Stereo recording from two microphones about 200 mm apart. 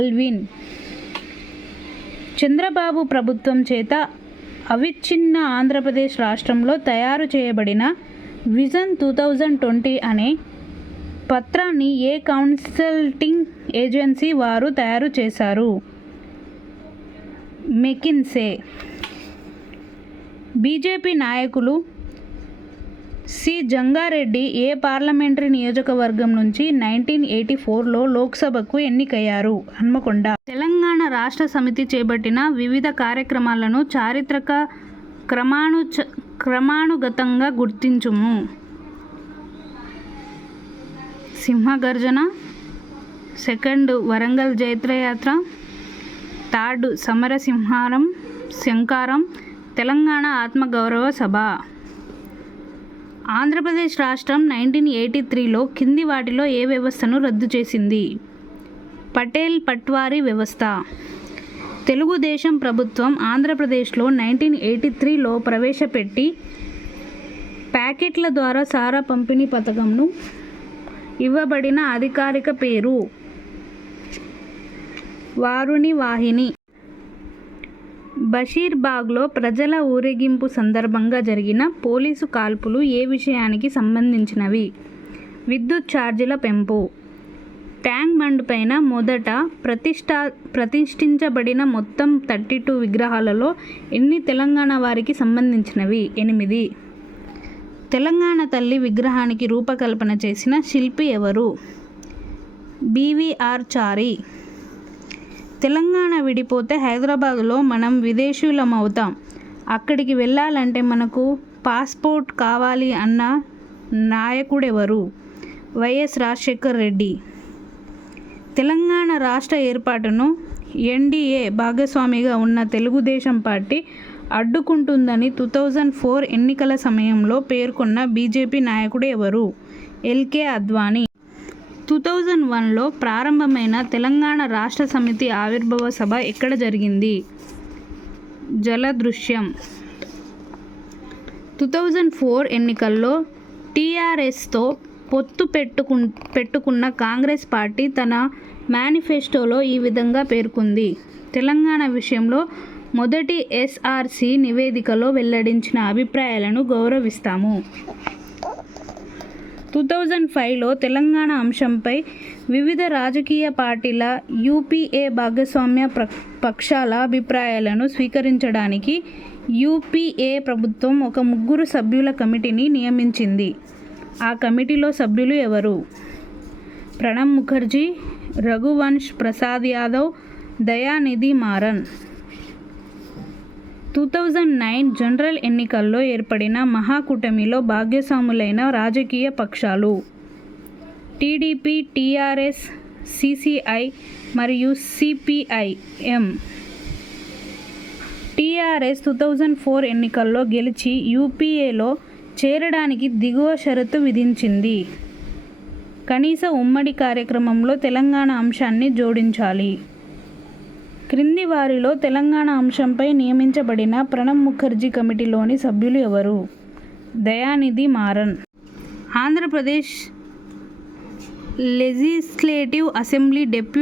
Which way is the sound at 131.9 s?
5° right (ahead or behind).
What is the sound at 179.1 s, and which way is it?
Speech, 5° right (ahead or behind).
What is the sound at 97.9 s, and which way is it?
Speech, 5° right (ahead or behind).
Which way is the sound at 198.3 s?
5° right (ahead or behind).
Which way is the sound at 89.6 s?
5° left (ahead or behind).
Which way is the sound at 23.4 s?
Centre (ahead or behind).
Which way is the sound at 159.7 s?
10° left (ahead or behind).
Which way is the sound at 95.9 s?
45° left (ahead or behind).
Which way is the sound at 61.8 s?
5° right (ahead or behind).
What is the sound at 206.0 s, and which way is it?
A woman's voice, 5° right (ahead or behind).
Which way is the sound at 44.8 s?
Centre (ahead or behind).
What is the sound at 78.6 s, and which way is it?
A woman's voice, 5° left (ahead or behind).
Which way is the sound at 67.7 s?
15° left (ahead or behind).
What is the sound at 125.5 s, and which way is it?
Speech, 5° right (ahead or behind).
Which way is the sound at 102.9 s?
10° right (ahead or behind).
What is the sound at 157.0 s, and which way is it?
A woman's voice, 5° left (ahead or behind).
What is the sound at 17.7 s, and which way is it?
Speech, centre (ahead or behind).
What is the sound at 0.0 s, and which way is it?
A woman's voice, 10° left (ahead or behind).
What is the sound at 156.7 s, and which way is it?
Speech, 20° left (ahead or behind).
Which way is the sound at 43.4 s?
Centre (ahead or behind).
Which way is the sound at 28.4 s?
Centre (ahead or behind).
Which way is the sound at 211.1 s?
5° right (ahead or behind).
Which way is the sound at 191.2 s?
Centre (ahead or behind).